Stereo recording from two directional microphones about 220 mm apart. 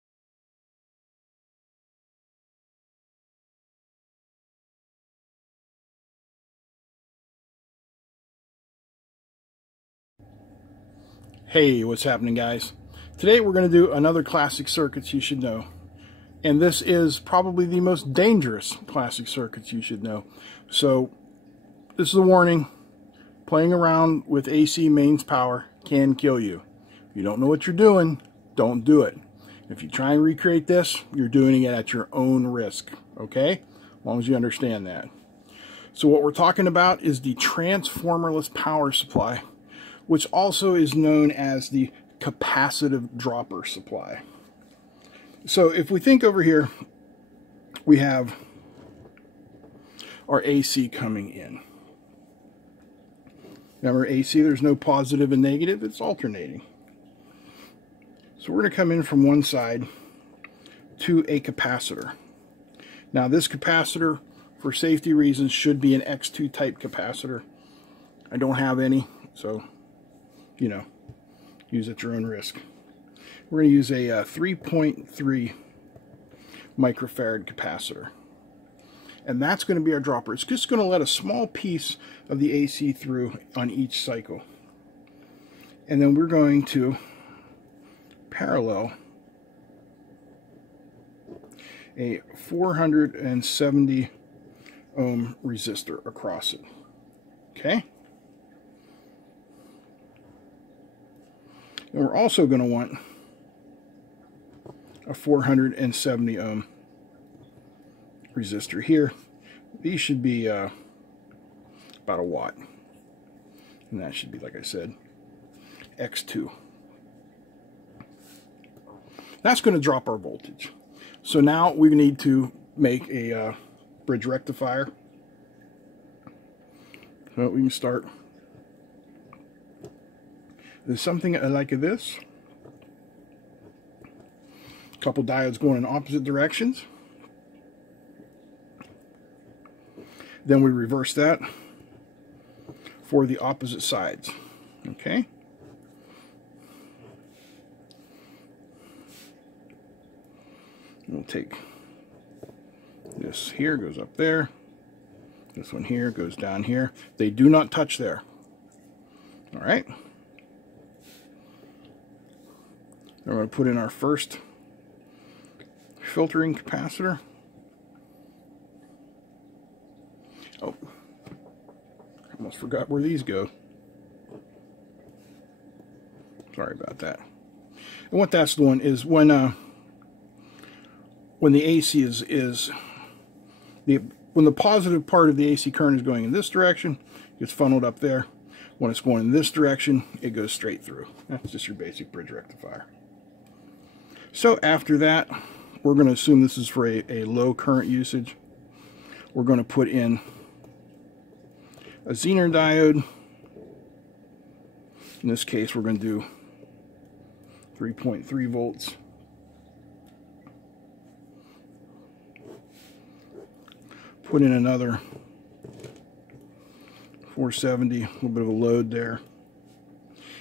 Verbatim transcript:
Hey, what's happening, guys? Today we're going to do another classic circuits you should know. And this is probably the most dangerous classic circuits you should know. So, this is a warning. Playing around with A C mains power can kill you. If you don't know what you're doing, don't do it. If you try and recreate this, you're doing it at your own risk. Okay? As long as you understand that. So what we're talking about is the transformerless power supply, which also is known as the capacitive dropper supply. So if we think over here, we have our A C coming in. Remember, A C, there's no positive and negative, it's alternating. So we're going to come in from one side to a capacitor. Now this capacitor, for safety reasons, should be an X two type capacitor. I don't have any, so you know, use at your own risk. We're going to use a uh, three point three microfarad capacitor. And that's going to be our dropper. It's just going to let a small piece of the A C through on each cycle. And then we're going to parallel a four hundred seventy ohm resistor across it. Okay? And we're also going to want a four hundred seventy ohm resistor here. These should be uh, about a watt. And that should be, like I said, X two. That's going to drop our voltage. So now we need to make a uh, bridge rectifier. So we can start. There's something like this. A couple diodes going in opposite directions. Then we reverse that for the opposite sides. Okay? We'll take this here, goes up there. This one here goes down here. They do not touch there. All right? Then we're going to put in our first filtering capacitor. Oh, almost forgot where these go. Sorry about that. And what that's doing is when uh, when the A C is is the when the positive part of the A C current is going in this direction, it gets funneled up there. When it's going in this direction, it goes straight through. That's just your basic bridge rectifier. So after that, we're going to assume this is for a, a low current usage. We're going to put in a Zener diode. In this case, we're going to do three point three volts. Put in another four seventy, a little bit of a load there.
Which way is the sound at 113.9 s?
40° left (ahead or behind).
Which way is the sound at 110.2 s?
40° left (ahead or behind).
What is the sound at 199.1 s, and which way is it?
Speech, 35° left (ahead or behind).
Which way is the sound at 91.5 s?
40° left (ahead or behind).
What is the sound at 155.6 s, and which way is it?
Speech, 40° left (ahead or behind).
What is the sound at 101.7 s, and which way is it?
Speech, 40° left (ahead or behind).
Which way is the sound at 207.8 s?
40° left (ahead or behind).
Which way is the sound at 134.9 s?
30° left (ahead or behind).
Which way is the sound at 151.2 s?
40° left (ahead or behind).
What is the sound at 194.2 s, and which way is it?
Speech, 35° left (ahead or behind).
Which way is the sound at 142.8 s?
35° left (ahead or behind).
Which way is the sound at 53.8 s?
40° left (ahead or behind).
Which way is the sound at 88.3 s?
40° left (ahead or behind).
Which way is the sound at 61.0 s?
40° left (ahead or behind).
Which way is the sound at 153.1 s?
40° left (ahead or behind).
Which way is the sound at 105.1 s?
40° left (ahead or behind).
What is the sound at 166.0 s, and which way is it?
Speech, 40° left (ahead or behind).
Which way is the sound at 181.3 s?
30° left (ahead or behind).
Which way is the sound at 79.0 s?
20° left (ahead or behind).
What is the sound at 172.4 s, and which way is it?
Speech, 20° left (ahead or behind).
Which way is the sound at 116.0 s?
30° left (ahead or behind).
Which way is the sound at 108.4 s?
40° left (ahead or behind).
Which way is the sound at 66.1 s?
30° left (ahead or behind).